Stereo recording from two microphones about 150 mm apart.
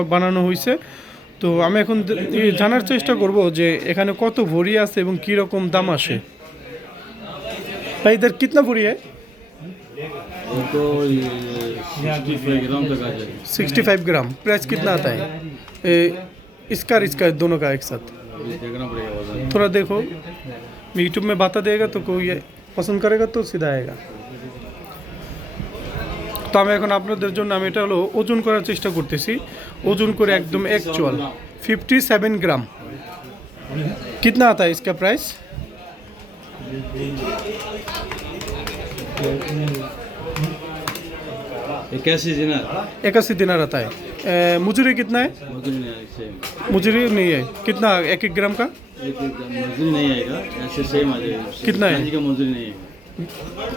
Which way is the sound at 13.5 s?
20° right (ahead or behind).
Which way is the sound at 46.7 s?
15° right (ahead or behind).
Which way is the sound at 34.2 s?
30° right (ahead or behind).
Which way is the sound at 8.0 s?
30° right (ahead or behind).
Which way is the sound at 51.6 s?
10° right (ahead or behind).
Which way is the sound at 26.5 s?
5° right (ahead or behind).